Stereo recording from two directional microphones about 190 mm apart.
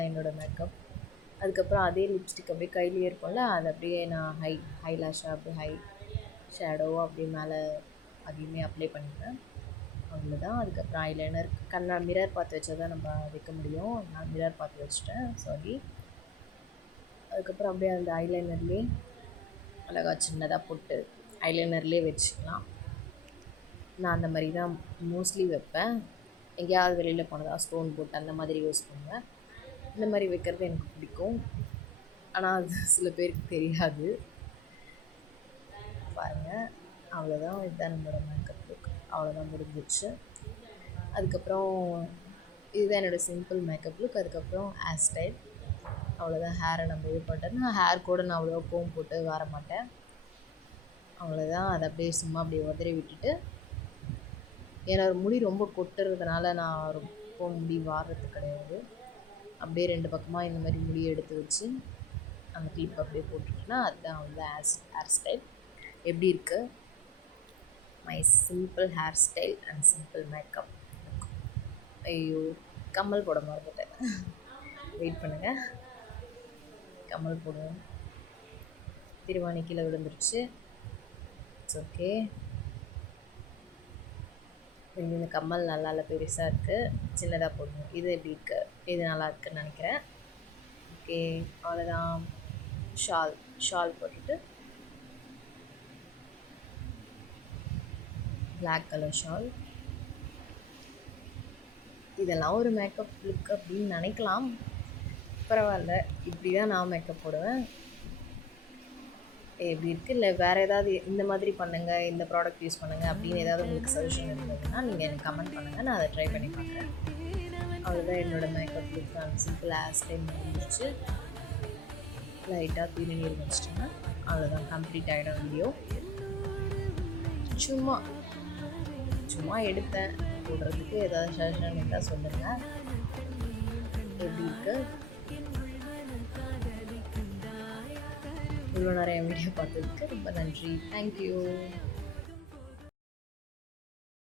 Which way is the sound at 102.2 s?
15° left (ahead or behind).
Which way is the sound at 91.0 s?
10° left (ahead or behind).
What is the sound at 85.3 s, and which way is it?
Speech, 15° left (ahead or behind).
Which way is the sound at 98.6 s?
15° left (ahead or behind).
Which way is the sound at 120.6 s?
5° left (ahead or behind).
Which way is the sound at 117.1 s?
Centre (ahead or behind).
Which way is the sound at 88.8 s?
15° left (ahead or behind).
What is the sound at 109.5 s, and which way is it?
A woman's voice, 10° left (ahead or behind).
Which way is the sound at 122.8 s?
15° left (ahead or behind).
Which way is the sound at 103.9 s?
15° left (ahead or behind).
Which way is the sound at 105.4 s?
15° left (ahead or behind).